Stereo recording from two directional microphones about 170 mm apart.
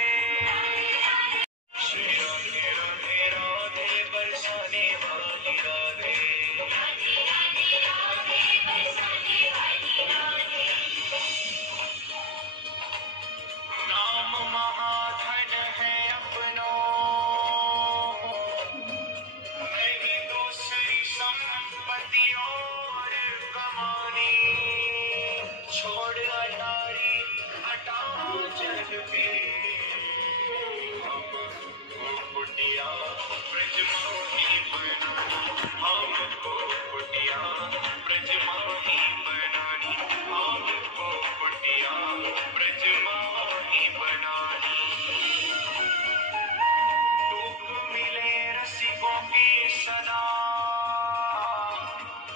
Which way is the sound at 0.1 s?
35° right (ahead or behind).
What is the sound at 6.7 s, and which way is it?
Music, 45° right (ahead or behind).